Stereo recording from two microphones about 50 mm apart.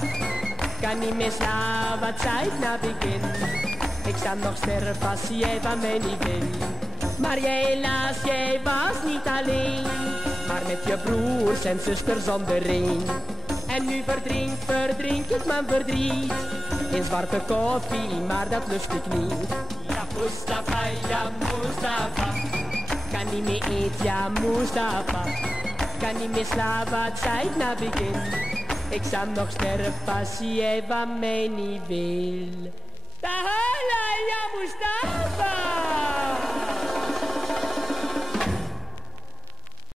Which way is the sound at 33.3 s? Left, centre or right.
Left.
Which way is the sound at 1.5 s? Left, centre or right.
Centre.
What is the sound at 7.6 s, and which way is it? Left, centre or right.
Music, centre.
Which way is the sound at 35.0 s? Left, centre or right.
Centre.